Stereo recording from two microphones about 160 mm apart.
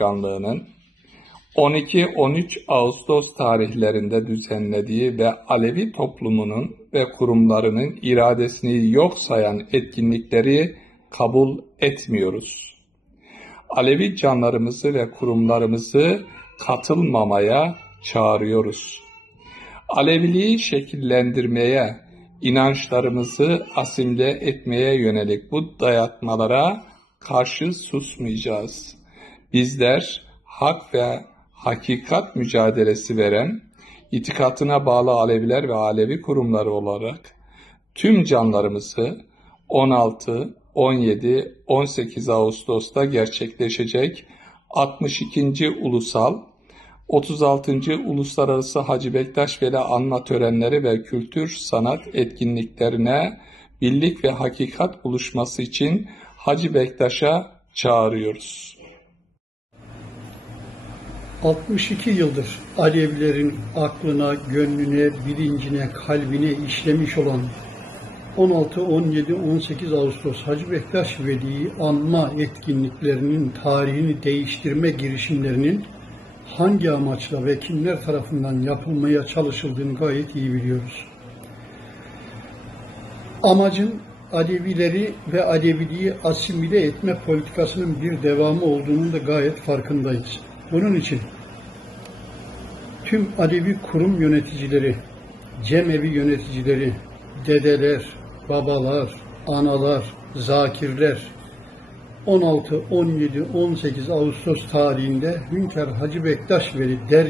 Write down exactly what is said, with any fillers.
Başkanlığı'nın on iki on üç Ağustos tarihlerinde düzenlediği ve Alevi toplumunun ve kurumlarının iradesini yok sayan etkinlikleri kabul etmiyoruz. Alevi canlarımızı ve kurumlarımızı katılmamaya çağırıyoruz. Aleviliği şekillendirmeye, inançlarımızı asimile etmeye yönelik bu dayatmalara karşı susmayacağız. Bizler hak ve hakikat mücadelesi veren, itikatına bağlı Aleviler ve Alevi kurumları olarak tüm canlarımızı on altı, on yedi, on sekiz Ağustos'ta gerçekleşecek altmış ikinci Ulusal, otuz altıncı Uluslararası Hacı Bektaş Veli anma törenleri ve kültür sanat etkinliklerine birlik ve hakikat buluşması için Hacı Bektaş'a çağırıyoruz. altmış iki yıldır Alevilerin aklına, gönlüne, bilincine, kalbine işlemiş olan on altı, on yedi, on sekiz Ağustos Hacı Bektaş Veli'yi anma etkinliklerinin tarihini değiştirme girişimlerinin hangi amaçla ve kimler tarafından yapılmaya çalışıldığını gayet iyi biliyoruz. Amacın Alevileri ve Aleviliği asimile etme politikasının bir devamı olduğunun da gayet farkındayız. Bunun için tüm Alevi kurum yöneticileri, cemevi yöneticileri, dedeler, babalar, analar, zakirler on altı, on yedi, on sekiz Ağustos tarihinde Hünkar Hacı Bektaş Veli der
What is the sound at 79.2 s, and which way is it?
Speech, 10° left (ahead or behind).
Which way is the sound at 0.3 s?
10° left (ahead or behind).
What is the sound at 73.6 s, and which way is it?
Speech, 10° left (ahead or behind).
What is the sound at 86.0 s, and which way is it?
A man's voice, 10° left (ahead or behind).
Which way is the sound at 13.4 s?
5° left (ahead or behind).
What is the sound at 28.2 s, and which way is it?
Speech, centre (ahead or behind).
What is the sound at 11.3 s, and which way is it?
Speech, 10° left (ahead or behind).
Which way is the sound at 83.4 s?
10° left (ahead or behind).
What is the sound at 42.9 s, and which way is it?
Speech, centre (ahead or behind).